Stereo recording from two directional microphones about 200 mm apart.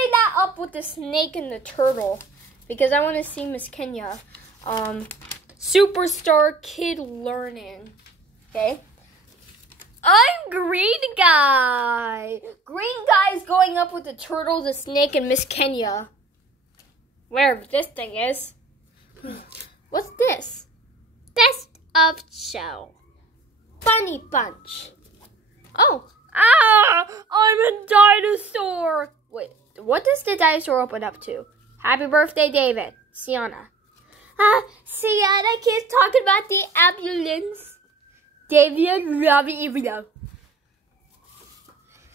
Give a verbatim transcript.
that up with the snake and the turtle because I want to see Miss Kenya. Um, Superstar Kid Learning. Okay. I'm Green Guy. Green Guy is going up with the turtle, the snake, and Miss Kenya. Wherever this thing is. What's this? Best of show. Bunny Bunch. Oh. Ah! I'm a dinosaur. Wait, what does the dinosaur open up to? Happy birthday, David. Sienna. Ah, Sienna keeps talking about the ambulance. David, love you, even though.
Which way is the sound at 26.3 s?
10° right (ahead or behind).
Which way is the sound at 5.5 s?
Centre (ahead or behind).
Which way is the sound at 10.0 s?
Centre (ahead or behind).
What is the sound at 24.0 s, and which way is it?
Speech, 35° left (ahead or behind).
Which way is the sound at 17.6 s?
5° left (ahead or behind).